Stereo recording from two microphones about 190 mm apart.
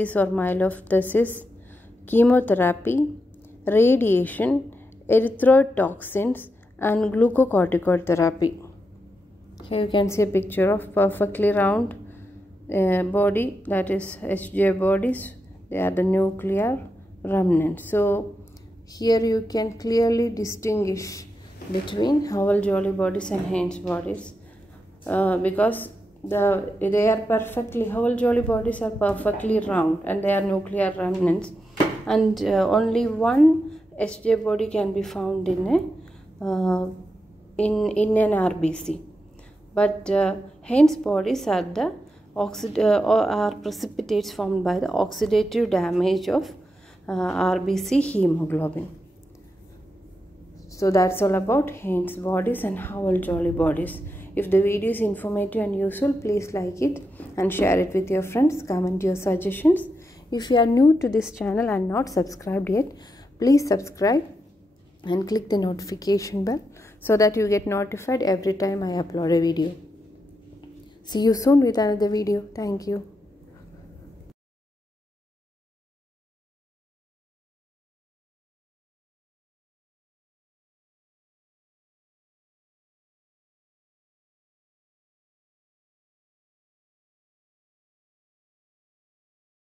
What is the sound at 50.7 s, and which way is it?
A woman's voice, 15° left (ahead or behind).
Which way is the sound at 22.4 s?
5° left (ahead or behind).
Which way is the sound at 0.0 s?
10° left (ahead or behind).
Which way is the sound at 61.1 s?
5° right (ahead or behind).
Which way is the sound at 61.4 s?
10° left (ahead or behind).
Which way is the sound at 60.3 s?
25° left (ahead or behind).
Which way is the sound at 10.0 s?
15° left (ahead or behind).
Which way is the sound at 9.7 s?
25° left (ahead or behind).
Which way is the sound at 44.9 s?
Centre (ahead or behind).